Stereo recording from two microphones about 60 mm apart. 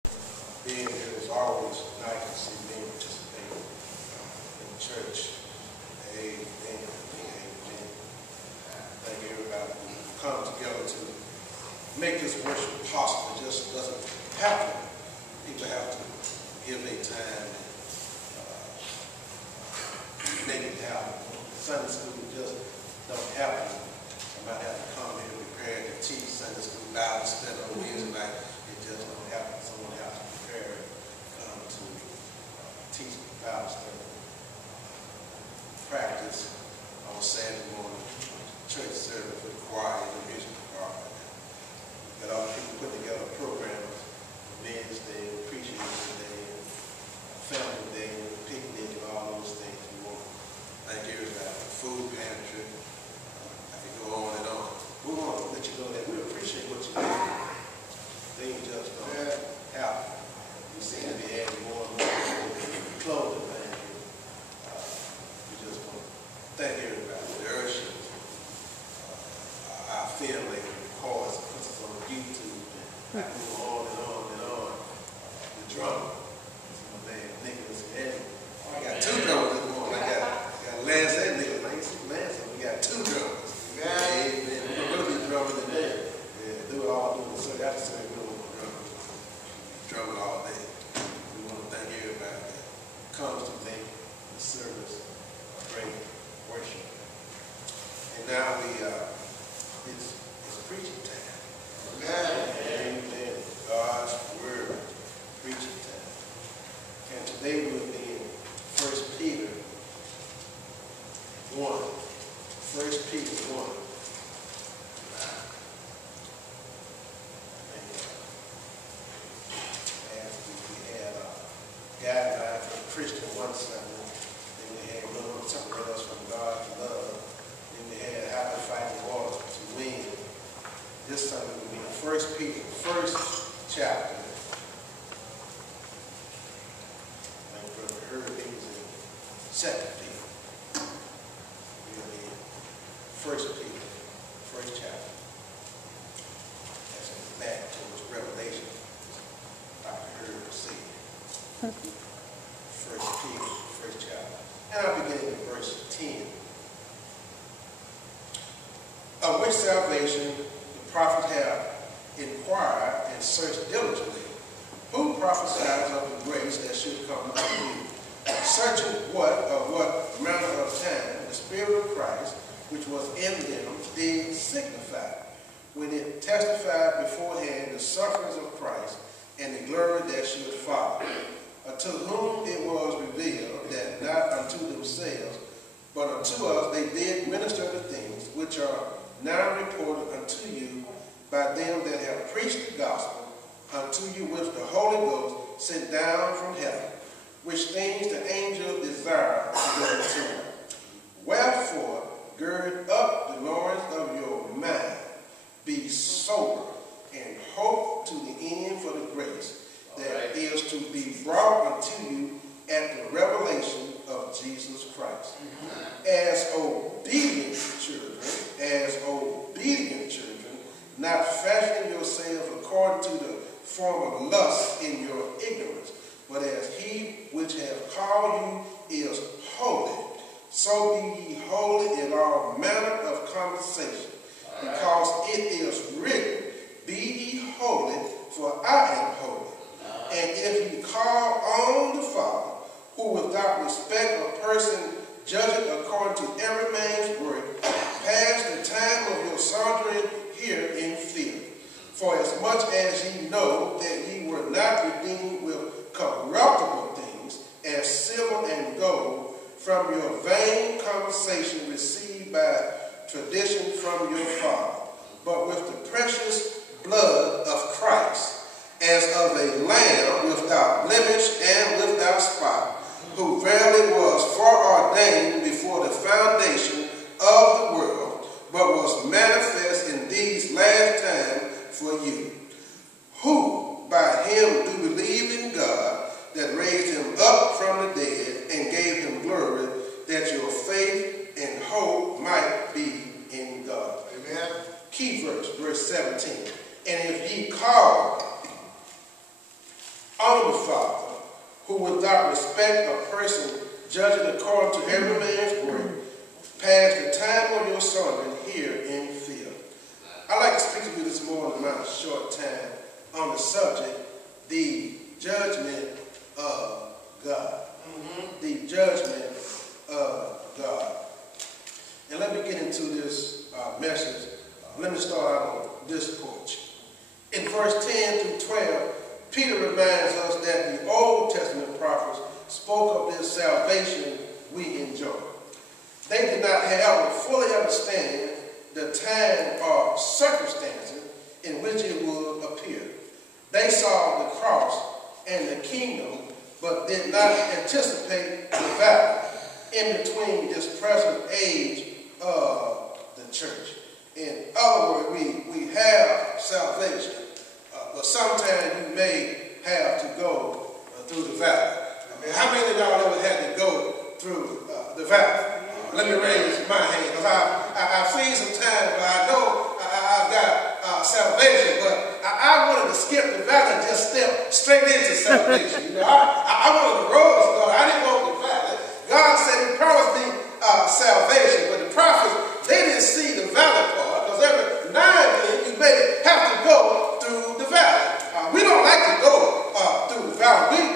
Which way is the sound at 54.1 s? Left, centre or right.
Right.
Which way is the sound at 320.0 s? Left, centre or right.
Centre.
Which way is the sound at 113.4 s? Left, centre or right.
Centre.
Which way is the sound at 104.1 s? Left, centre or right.
Centre.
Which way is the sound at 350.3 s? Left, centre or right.
Right.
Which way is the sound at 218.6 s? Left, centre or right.
Centre.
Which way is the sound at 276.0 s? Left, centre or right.
Right.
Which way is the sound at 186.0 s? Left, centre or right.
Centre.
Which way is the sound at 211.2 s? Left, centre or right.
Centre.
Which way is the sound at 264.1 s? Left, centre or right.
Centre.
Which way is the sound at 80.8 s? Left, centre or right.
Right.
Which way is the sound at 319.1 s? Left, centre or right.
Centre.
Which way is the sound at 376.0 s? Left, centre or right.
Centre.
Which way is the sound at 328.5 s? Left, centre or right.
Centre.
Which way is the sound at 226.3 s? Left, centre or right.
Centre.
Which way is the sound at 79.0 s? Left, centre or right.
Centre.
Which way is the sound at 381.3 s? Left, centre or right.
Right.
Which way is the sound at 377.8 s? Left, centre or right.
Right.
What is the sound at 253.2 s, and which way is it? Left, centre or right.
Speech, centre.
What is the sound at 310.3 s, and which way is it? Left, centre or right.
A man's voice, right.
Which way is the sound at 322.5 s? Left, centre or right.
Centre.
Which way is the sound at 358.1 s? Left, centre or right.
Centre.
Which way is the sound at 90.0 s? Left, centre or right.
Right.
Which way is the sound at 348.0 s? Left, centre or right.
Centre.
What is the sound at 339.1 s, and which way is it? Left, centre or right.
A man's voice, centre.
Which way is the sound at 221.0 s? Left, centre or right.
Centre.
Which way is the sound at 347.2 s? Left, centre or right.
Centre.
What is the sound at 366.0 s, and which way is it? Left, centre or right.
A man's voice, centre.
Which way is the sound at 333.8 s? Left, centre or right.
Right.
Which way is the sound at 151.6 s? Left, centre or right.
Left.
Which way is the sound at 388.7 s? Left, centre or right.
Right.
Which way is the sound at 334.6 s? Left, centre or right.
Centre.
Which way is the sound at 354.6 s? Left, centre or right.
Centre.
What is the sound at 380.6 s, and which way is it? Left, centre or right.
Music, centre.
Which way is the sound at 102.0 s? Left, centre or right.
Centre.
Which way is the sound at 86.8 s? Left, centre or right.
Centre.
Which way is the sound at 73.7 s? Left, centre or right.
Centre.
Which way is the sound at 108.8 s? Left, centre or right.
Left.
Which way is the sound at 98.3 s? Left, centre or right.
Centre.